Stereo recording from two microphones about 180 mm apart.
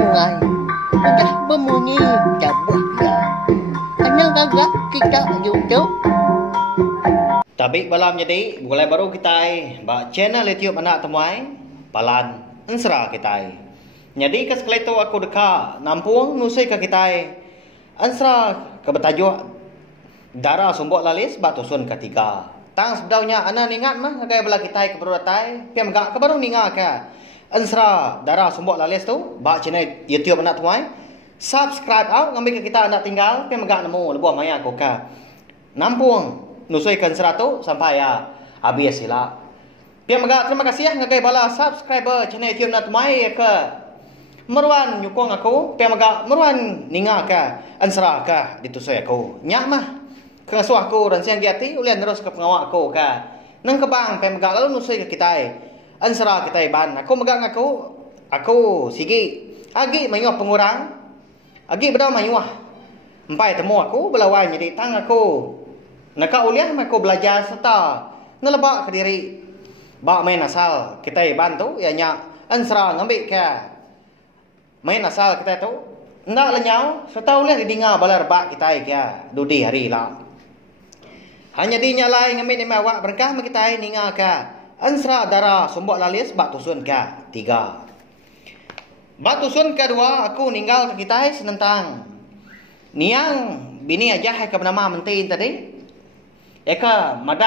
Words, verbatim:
sungai. Sudah berbunyi cabutlah. Hanya gagak kita YouTube. Tapi malam jadi mulai baru kita ba channel YouTube anak temuai palan ansra kita. Jadi kesekleto aku deka nampung nusai ke kita. Ansra ke betajuk darah sumbok lalis batu sun ketika. Tang sebetulnya anak ingat mah kayak belah kita ke berotai, piam gak ke baru ninga ke. Ansra darah sumbok lalis tu ba channel YouTube anak temuai. Subscribe out ngambil ke kita anak tinggal piam gak nemu lebuh maya aku ke. Nampung nusui kan seratus sampai ya habis sila. Piam gak terima kasih ya ngagai bala subscriber channel YouTube anak temuai ke. Meruan nyukung aku piam gak meruan ninga ke ansra ke ditusui aku. Nyak mah kengasuh aku dan siang giati ulian terus ke pengawak aku ke. Nang kebang piam gak lalu nusui ke kita. Ansra kita ban. Aku megak ngaku aku sigi agi mayuh pengurang. Agi bedau mayuh. Empai temu aku belawan jadi tang aku. Naka ulian aku belajar serta ngelebak ke diri. Bak main asal kita bantu ya nyak ansra ngambil ke. Main asal kita tu ndak lenyau serta ulian didinga bala rebak kita ke dudi hari lah. Hanya dinya lain ngambil ni awak berkah kita ninga ke. Ansra darah sumbok lalis batu sun ke tiga. Batu sun kedua aku ninggal ke kita senentang. Niang bini aja ke bernama mentin tadi. Eka madah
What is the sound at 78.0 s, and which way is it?
A woman's voice, 30° left (ahead or behind).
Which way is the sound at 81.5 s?
35° left (ahead or behind).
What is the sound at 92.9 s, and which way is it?
A woman's voice, 30° left (ahead or behind).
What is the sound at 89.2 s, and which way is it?
A woman's voice, 40° left (ahead or behind).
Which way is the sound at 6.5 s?
20° right (ahead or behind).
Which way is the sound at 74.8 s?
30° left (ahead or behind).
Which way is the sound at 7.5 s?
35° left (ahead or behind).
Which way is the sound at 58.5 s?
30° left (ahead or behind).